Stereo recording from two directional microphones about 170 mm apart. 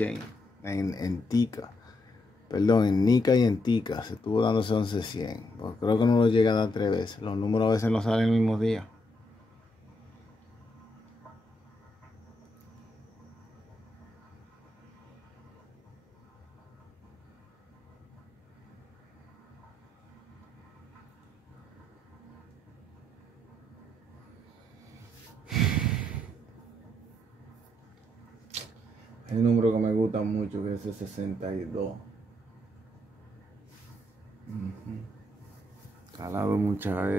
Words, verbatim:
En, en Tica, perdón, en Nica y en Tica se estuvo dándose once cien. Pues creo que no lo llega a dar tres veces. Los números a veces no salen el mismo día. Hay un número que me gusta mucho, que es el sesenta y dos. Uh-huh. Calado mucha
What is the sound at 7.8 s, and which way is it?
Speech, 5° left (ahead or behind).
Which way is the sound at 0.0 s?
10° left (ahead or behind).